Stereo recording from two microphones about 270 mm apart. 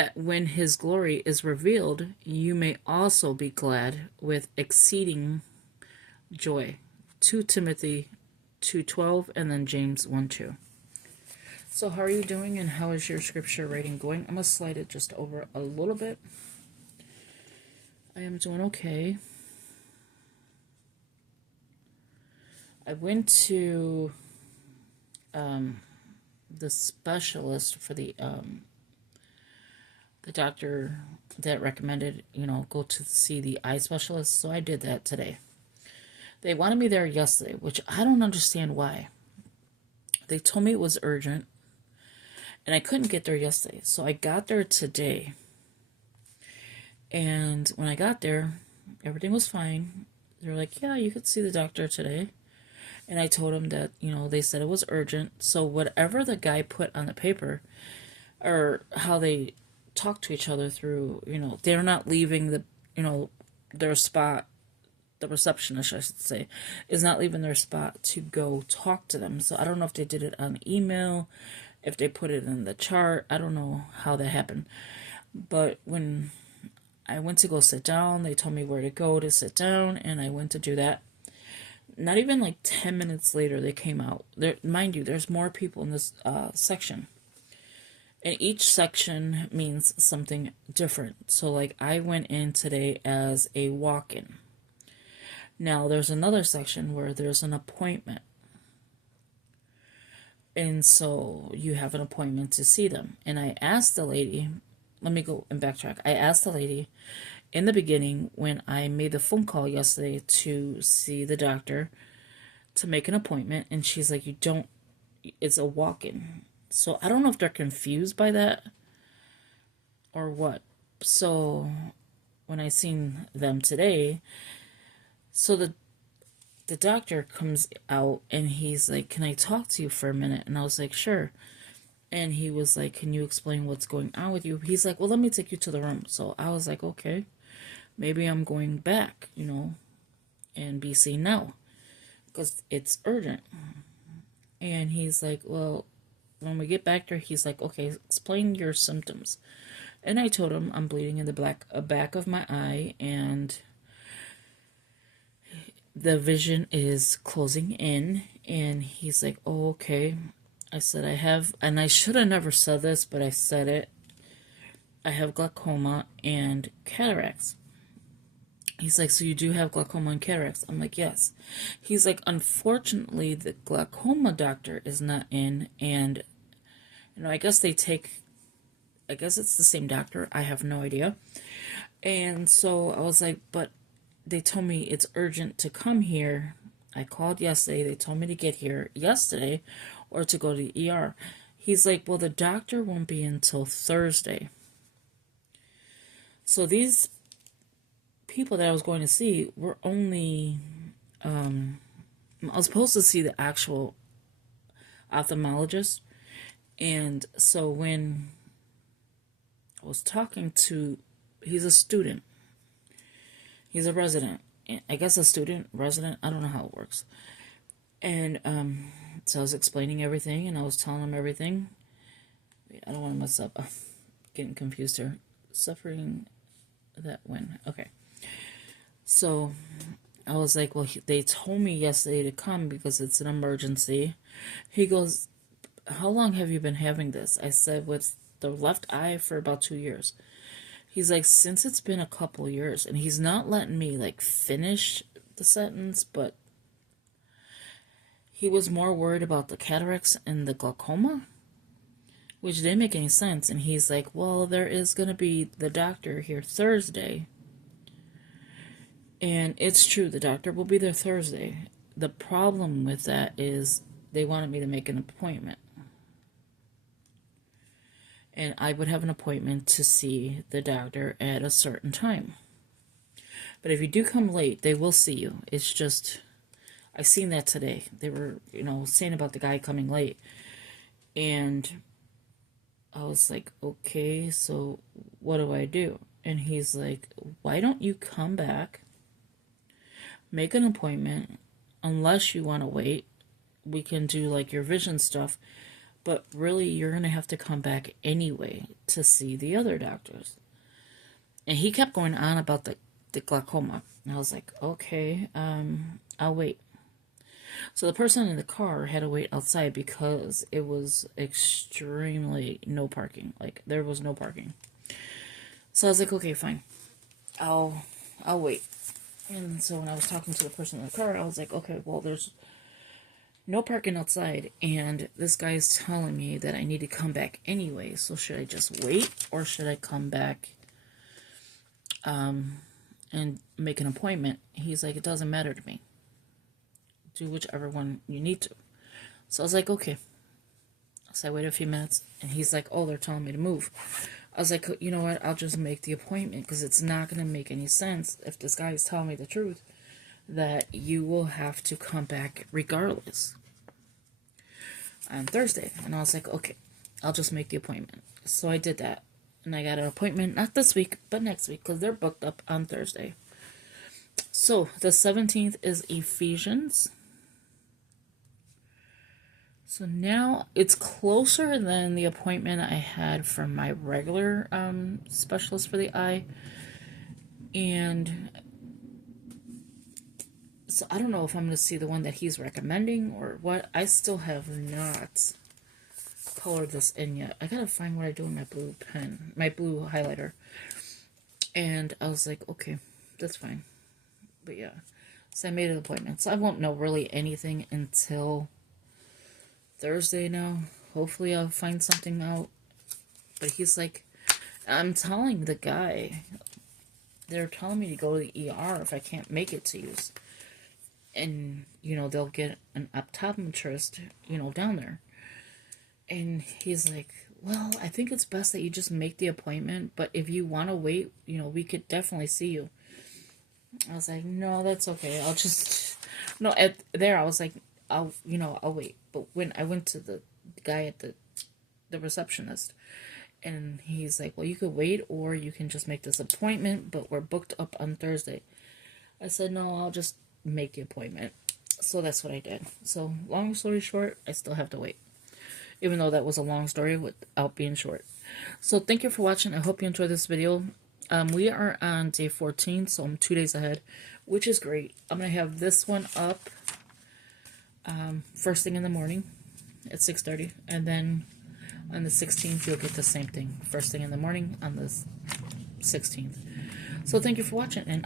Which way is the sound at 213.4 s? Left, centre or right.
Right.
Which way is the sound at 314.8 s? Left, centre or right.
Right.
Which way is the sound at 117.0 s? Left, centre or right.
Right.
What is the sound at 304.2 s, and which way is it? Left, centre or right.
Speech, right.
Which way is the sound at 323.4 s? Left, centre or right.
Right.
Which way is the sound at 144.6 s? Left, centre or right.
Right.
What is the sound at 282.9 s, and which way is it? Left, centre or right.
Speech, right.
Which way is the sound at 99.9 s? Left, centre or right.
Right.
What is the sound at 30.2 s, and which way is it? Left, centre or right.
Speech, right.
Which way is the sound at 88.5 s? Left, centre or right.
Right.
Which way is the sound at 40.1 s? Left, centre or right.
Right.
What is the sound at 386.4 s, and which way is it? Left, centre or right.
Speech, right.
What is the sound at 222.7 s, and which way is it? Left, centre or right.
Speech, right.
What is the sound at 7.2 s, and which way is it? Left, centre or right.
Speech, right.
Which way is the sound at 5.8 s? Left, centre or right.
Right.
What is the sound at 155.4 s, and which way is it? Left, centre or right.
Speech, right.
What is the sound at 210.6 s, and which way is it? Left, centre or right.
Speech, right.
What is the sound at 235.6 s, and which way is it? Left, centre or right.
Speech, right.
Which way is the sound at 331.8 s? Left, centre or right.
Right.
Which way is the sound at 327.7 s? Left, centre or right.
Right.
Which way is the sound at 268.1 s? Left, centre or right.
Right.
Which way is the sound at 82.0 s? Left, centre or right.
Right.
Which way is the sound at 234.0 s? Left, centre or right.
Right.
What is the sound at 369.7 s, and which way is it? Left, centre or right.
Speech, right.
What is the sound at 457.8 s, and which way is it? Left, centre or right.
Speech, right.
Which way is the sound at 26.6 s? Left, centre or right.
Right.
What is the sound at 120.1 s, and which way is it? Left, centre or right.
Speech, right.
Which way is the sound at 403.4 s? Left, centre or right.
Right.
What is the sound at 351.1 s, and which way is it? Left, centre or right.
Speech, right.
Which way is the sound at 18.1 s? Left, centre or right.
Right.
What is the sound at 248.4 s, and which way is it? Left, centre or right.
Speech, right.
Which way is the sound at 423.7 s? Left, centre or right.
Right.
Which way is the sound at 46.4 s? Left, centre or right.
Right.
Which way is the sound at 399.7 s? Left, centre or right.
Right.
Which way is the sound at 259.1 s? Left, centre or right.
Right.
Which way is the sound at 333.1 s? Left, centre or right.
Right.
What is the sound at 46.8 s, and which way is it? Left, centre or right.
Speech, right.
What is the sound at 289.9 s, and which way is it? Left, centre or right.
A woman's voice, right.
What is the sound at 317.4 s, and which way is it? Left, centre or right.
Speech, right.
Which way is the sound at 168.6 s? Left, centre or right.
Right.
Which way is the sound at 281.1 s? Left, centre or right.
Right.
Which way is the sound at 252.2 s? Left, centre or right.
Right.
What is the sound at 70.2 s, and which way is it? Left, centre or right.
Speech, right.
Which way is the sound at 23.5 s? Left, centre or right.
Right.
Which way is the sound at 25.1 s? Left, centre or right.
Right.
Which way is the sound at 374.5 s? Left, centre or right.
Right.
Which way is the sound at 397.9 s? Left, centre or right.
Right.